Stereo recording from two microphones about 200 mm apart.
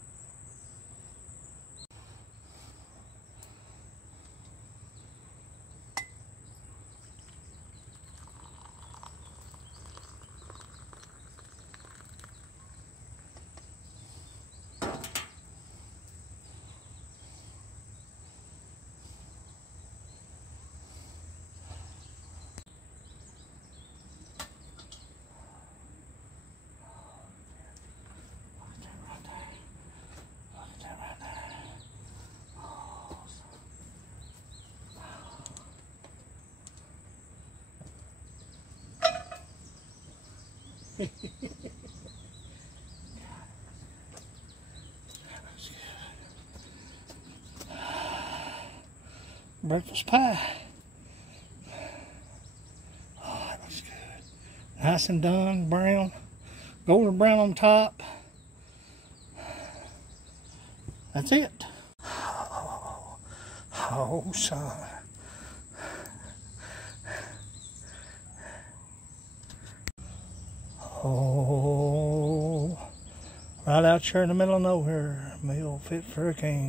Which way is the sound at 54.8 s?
35° right (ahead or behind).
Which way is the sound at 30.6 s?
25° right (ahead or behind).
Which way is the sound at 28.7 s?
25° right (ahead or behind).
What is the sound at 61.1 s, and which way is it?
Speech, 25° right (ahead or behind).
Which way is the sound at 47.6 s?
30° right (ahead or behind).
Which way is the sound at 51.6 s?
30° right (ahead or behind).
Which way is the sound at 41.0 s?
20° right (ahead or behind).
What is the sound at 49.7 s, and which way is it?
Speech, 30° right (ahead or behind).